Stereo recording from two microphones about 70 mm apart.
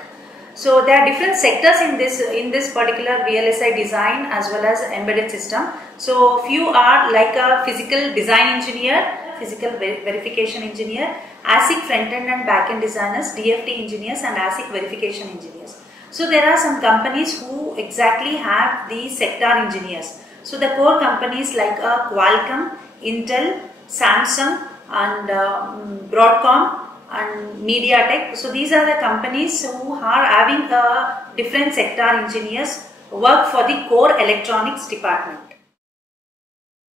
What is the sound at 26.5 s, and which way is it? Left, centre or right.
A woman's voice, centre.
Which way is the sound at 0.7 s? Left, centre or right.
Centre.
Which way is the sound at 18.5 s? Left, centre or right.
Centre.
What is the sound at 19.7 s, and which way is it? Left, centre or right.
A woman's voice, centre.